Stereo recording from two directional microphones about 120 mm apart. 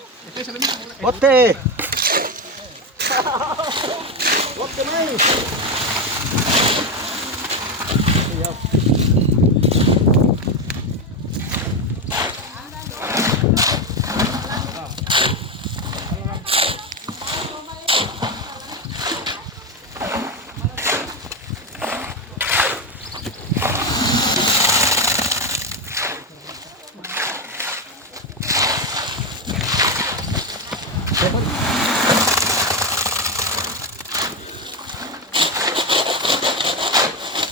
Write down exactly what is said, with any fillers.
Bote. Bote man.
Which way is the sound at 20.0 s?
20° right (ahead or behind).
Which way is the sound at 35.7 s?
45° right (ahead or behind).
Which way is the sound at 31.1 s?
30° right (ahead or behind).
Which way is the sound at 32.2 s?
25° right (ahead or behind).